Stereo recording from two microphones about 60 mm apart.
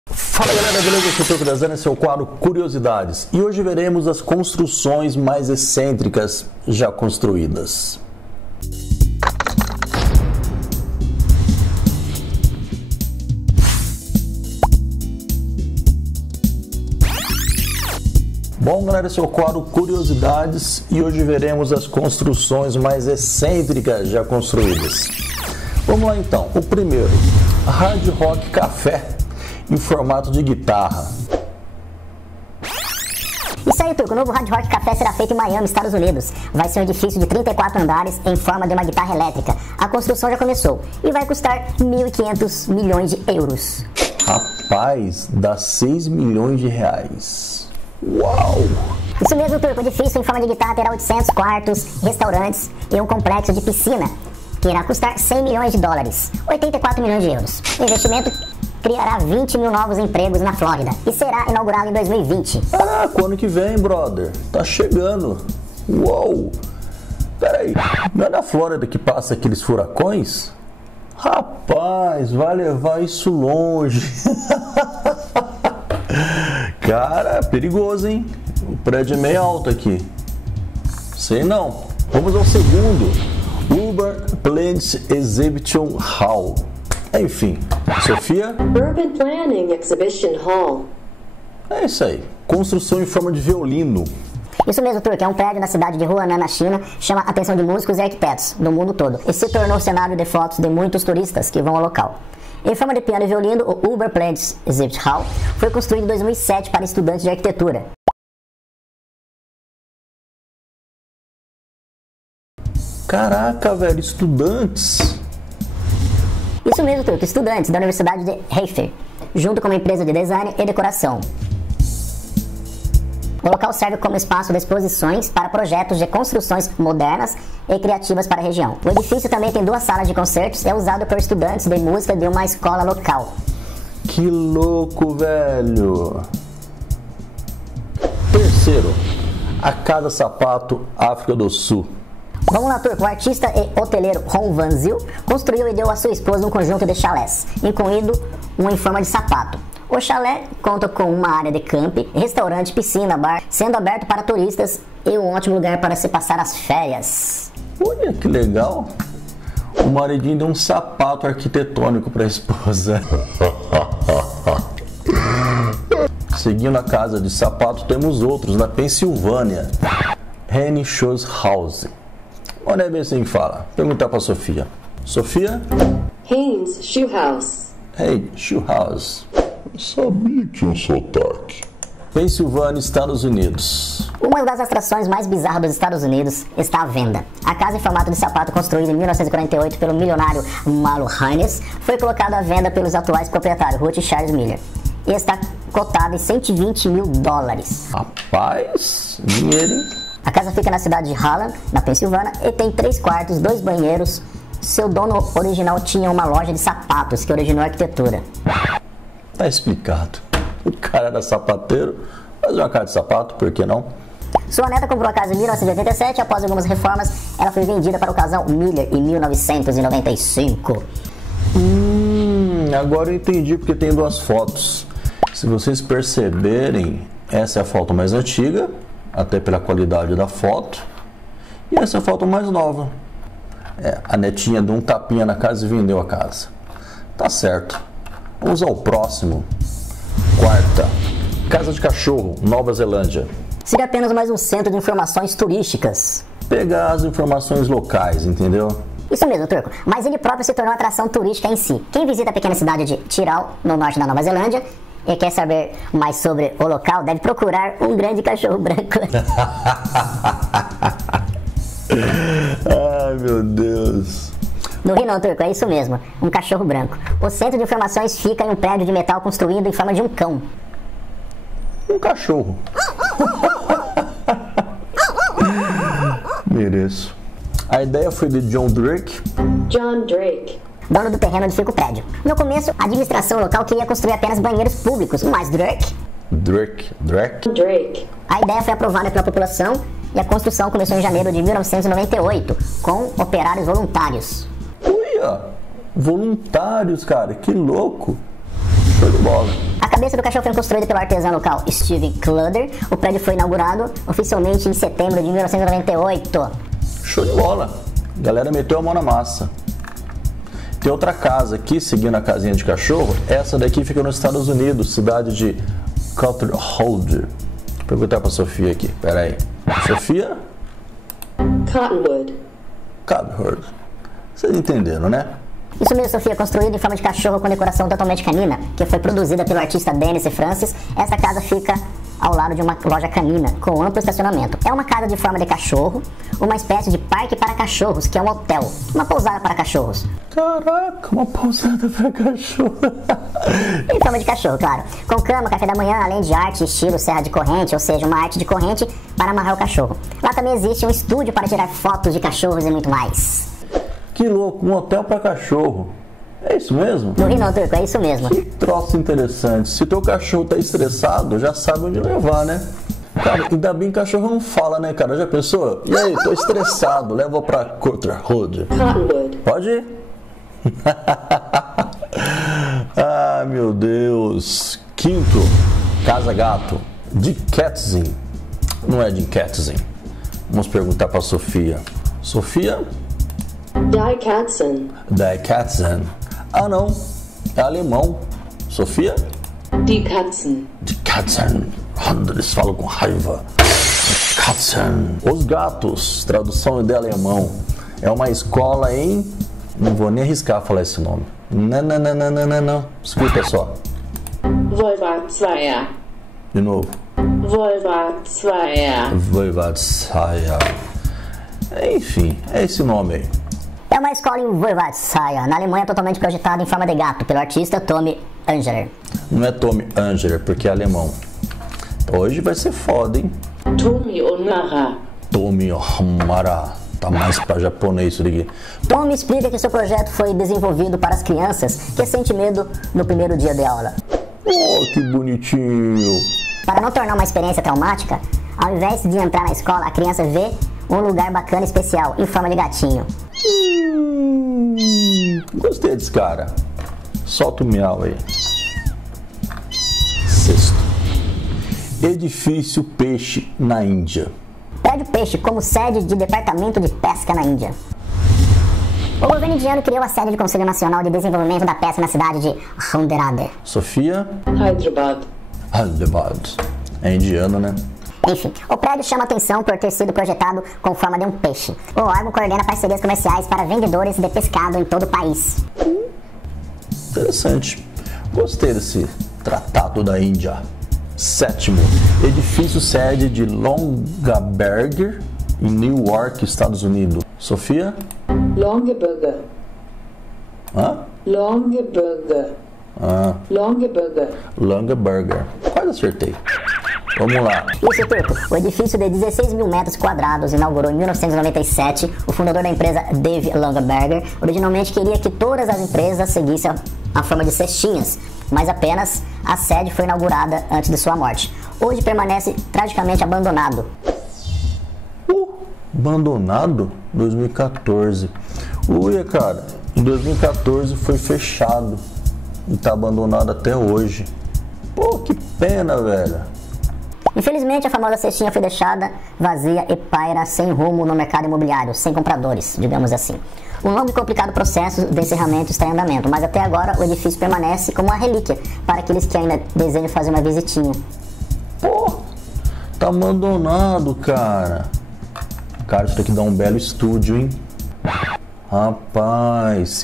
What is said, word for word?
Fala galera, beleza? Aqui é o Turco, esse é o quadro Curiosidades. E hoje veremos as construções mais excêntricas já construídas. Bom galera, esse é o quadro Curiosidades e hoje veremos as construções mais excêntricas já construídas. Vamos lá então. O primeiro, Hard Rock Café em formato de guitarra. Isso aí, Turco, o novo Hard Rock Café será feito em Miami, Estados Unidos. Vai ser um edifício de trinta e quatro andares em forma de uma guitarra elétrica. A construção já começou e vai custar mil e quinhentos milhões de euros. Rapaz, dá seis milhões de reais. Uau! Isso mesmo, Turco, o edifício em forma de guitarra terá oitocentos quartos, restaurantes e um complexo de piscina, que irá custar cem milhões de dólares, oitenta e quatro milhões de euros. O investimento criará vinte mil novos empregos na Flórida e será inaugurado em dois mil e vinte. Ah, quando que vem, brother? Tá chegando. Uou! Peraí, não é na Flórida que passa aqueles furacões? Rapaz, vai levar isso longe. Cara, perigoso, hein? O prédio é meio alto aqui. Sei não. Vamos ao segundo. Urban Plant Exhibition Hall. Enfim, Sofia? Urban Planning Exhibition Hall. É isso aí. Construção em forma de violino. Isso mesmo, Turco. É um prédio na cidade de Huanan, na China. Chama a atenção de músicos e arquitetos do mundo todo. E se tornou cenário de fotos de muitos turistas que vão ao local. Em forma de piano e violino, o Urban Plant Exhibition Hall foi construído em dois mil e sete para estudantes de arquitetura. Caraca, velho, estudantes! Isso mesmo, Turco, estudantes da Universidade de Haifa, junto com uma empresa de design e decoração. O local serve como espaço de exposições para projetos de construções modernas e criativas para a região. O edifício também tem duas salas de concertos e é usado por estudantes de música de uma escola local. Que louco, velho! Terceiro, a Casa Sapato, África do Sul. Vamos lá, Turco. O artista e hoteleiro Ron Van Zyl construiu e deu a sua esposa um conjunto de chalés, incluindo um em forma de sapato. O chalé conta com uma área de camping, restaurante, piscina, bar, sendo aberto para turistas e um ótimo lugar para se passar as férias. Olha que legal! O maridinho deu um sapato arquitetônico para a esposa. Seguindo a casa de sapato, temos outros na Pensilvânia. Henny Shoes House. Olha bem assim que fala. Perguntar para Sofia. Sofia? Hanes Shoe House. Hey, Shoe House. Eu sabia que tinha um sotaque. Pensilvânia, Estados Unidos. Uma das atrações mais bizarras dos Estados Unidos está à venda. A casa em formato de sapato, construída em mil novecentos e quarenta e oito pelo milionário Malu Hines, foi colocada à venda pelos atuais proprietários Ruth e Charles Miller e está cotada em cento e vinte mil dólares. Rapaz, dinheiro, hein? A casa fica na cidade de Holland, na Pensilvânia, e tem três quartos, dois banheiros. Seu dono original tinha uma loja de sapatos que originou a arquitetura. Tá explicado. O cara era sapateiro, faz uma casa de sapato, por que não? Sua neta comprou a casa em mil novecentos e oitenta e sete, após algumas reformas, ela foi vendida para o casal Miller em mil novecentos e noventa e cinco. Hum, agora eu entendi porque tem duas fotos. Se vocês perceberem, essa é a foto mais antiga, até pela qualidade da foto, e essa é a foto mais nova. É, a netinha deu um tapinha na casa e vendeu a casa. Tá certo. Vamos ao próximo. Quarta, Casa de Cachorro, Nova Zelândia. Seria apenas mais um centro de informações turísticas. Pegar as informações locais, entendeu? Isso mesmo, Turco. Mas ele próprio se tornou atração turística em si. Quem visita a pequena cidade de Tirau, no norte da Nova Zelândia, e quer saber mais sobre o local, deve procurar um grande cachorro branco. Ai, meu Deus. No Rio não, Turco, é isso mesmo, um cachorro branco. O centro de informações fica em um prédio de metal construído em forma de um cão. Um cachorro. Mereço. A ideia foi de John Drake. John Drake. Dono do terreno onde fica o prédio. No começo, a administração local queria construir apenas banheiros públicos, mas Drake... Drake, Drake? Drake. A ideia foi aprovada pela população e a construção começou em janeiro de mil novecentos e noventa e oito, com operários voluntários. Uia! Voluntários, cara, que louco! Show de bola. A cabeça do caixão foi construída pelo artesão local Steve Cluder. O prédio foi inaugurado oficialmente em setembro de mil novecentos e noventa e oito. Show de bola! A galera meteu a mão na massa. Tem outra casa aqui, seguindo a casinha de cachorro. Essa daqui fica nos Estados Unidos, cidade de Cottonwood. Vou perguntar pra Sofia aqui, pera aí. Sofia? Cottonwood. Cottonwood. Vocês entenderam, né? Isso mesmo, Sofia, construída em forma de cachorro com decoração totalmente canina, que foi produzida pelo artista Dennis Francis. Essa casa fica ao lado de uma loja canina, com amplo estacionamento. É uma casa de forma de cachorro, uma espécie de parque para cachorros, que é um hotel, uma pousada para cachorros. Caraca, uma pousada para cachorro. Em forma de cachorro, claro. Com cama, café da manhã, além de arte estilo serra de corrente, ou seja, uma arte de corrente para amarrar o cachorro. Lá também existe um estúdio para tirar fotos de cachorros e muito mais. Que louco, um hotel para cachorro. É isso mesmo? No Rio não, Turco, é isso mesmo. Que troço interessante. Se teu cachorro tá estressado, já sabe onde levar, né? Cara, ainda bem que cachorro não fala, né, cara? Já pensou? E aí, tô estressado, leva pra Cottonwood. Pode ir? Ah, meu Deus. Quinto, Casa Gato, de Katzin. Não é de Katzin. Vamos perguntar pra Sofia. Sofia? Die Katzin. Die Katzin. Ah, não. É alemão. Sofia? Die Katzen. Die Katzen. Eles falam com raiva. Katzen. Os Gatos. Tradução de alemão. É uma escola em... Não vou nem arriscar falar esse nome. Não, não, não, não, não, não. Escuta só. Wolfratsheimer. De novo. Wolfratsheimer. Wolfratsheimer. Enfim, é esse nome aí. É uma escola em Wolfratsheimer, na Alemanha, totalmente projetada em forma de gato, pelo artista Tommy Ungerer. Não é Tommy Ungerer, porque é alemão. Hoje vai ser foda, hein? Tommy Ungerer. Tommy Ungerer. Tá mais pra japonês isso daqui. Tommy explica que seu projeto foi desenvolvido para as crianças que sentem medo no primeiro dia de aula. Oh, que bonitinho. Para não tornar uma experiência traumática, ao invés de entrar na escola, a criança vê um lugar bacana especial, em forma de gatinho. Hum, gostei desse cara. Solta o miau aí. Sexto. Edifício Peixe na Índia. Prédio Peixe como sede de Departamento de Pesca na Índia. O governo indiano criou a sede do Conselho Nacional de Desenvolvimento da Pesca na cidade de Hyderabad. Sofia? Hyderabad. Hyderabad. É indiano, né? Enfim, o prédio chama atenção por ter sido projetado com forma de um peixe. O órgão coordena parcerias comerciais para vendedores de pescado em todo o país. Interessante. Gostei desse tratado da Índia. Sétimo, edifício sede de Longaberger, em Newark, Estados Unidos. Sofia? Longaberger. Hã? Longaberger. Ah. Longaberger. Longaberger. Quase acertei. Vamos lá. Isso, Turco. O edifício de dezesseis mil metros quadrados inaugurou em mil novecentos e noventa e sete. O fundador da empresa, Dave Longaberger, originalmente queria que todas as empresas seguissem a forma de cestinhas, mas apenas a sede foi inaugurada antes de sua morte. Hoje permanece tragicamente abandonado. Uh, abandonado? dois mil e quatorze. Ui, cara, em dois mil e quatorze foi fechado e tá abandonado até hoje. Pô, que pena, velho. Infelizmente, a famosa cestinha foi deixada vazia e paira sem rumo no mercado imobiliário, sem compradores, digamos assim. Um longo e complicado processo de encerramento está em andamento, mas até agora o edifício permanece como uma relíquia para aqueles que ainda desejam fazer uma visitinha. Pô, tá abandonado, cara. Cara, isso daqui dá um belo estúdio, hein? Rapaz,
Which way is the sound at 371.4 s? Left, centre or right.
Centre.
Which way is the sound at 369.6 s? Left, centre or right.
Right.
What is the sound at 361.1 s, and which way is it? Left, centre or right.
Speech, centre.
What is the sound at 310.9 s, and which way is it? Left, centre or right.
Speech, centre.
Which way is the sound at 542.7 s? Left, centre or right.
Centre.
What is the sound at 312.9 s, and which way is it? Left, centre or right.
Speech, centre.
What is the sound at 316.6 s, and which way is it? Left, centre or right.
Speech, right.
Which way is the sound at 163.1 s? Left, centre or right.
Right.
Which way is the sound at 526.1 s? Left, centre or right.
Centre.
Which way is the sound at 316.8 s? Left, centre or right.
Centre.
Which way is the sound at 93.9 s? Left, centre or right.
Centre.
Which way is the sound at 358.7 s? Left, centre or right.
Centre.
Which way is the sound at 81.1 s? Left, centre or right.
Centre.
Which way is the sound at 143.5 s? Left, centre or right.
Centre.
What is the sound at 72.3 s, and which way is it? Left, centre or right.
Speech, right.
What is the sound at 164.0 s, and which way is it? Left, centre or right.
Burping, centre.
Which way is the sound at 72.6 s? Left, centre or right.
Centre.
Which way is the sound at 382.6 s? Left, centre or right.
Centre.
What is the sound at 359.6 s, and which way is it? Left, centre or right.
Speech, centre.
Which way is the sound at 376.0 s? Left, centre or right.
Centre.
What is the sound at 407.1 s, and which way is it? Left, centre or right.
Speech, centre.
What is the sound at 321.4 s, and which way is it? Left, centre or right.
Speech, centre.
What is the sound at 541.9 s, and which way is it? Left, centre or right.
Music, centre.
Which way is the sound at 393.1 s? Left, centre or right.
Centre.